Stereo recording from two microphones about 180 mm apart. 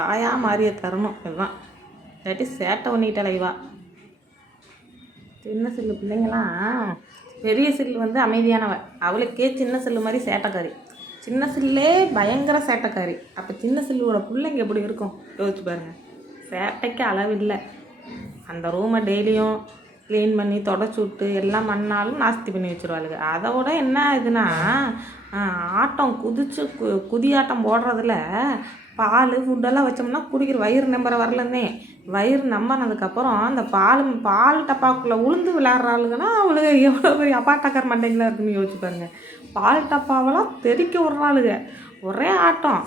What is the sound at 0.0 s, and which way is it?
A woman's voice, 15° right (ahead or behind).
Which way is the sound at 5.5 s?
15° right (ahead or behind).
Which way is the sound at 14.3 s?
10° right (ahead or behind).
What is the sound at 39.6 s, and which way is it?
A woman's voice, 10° right (ahead or behind).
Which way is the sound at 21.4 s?
15° right (ahead or behind).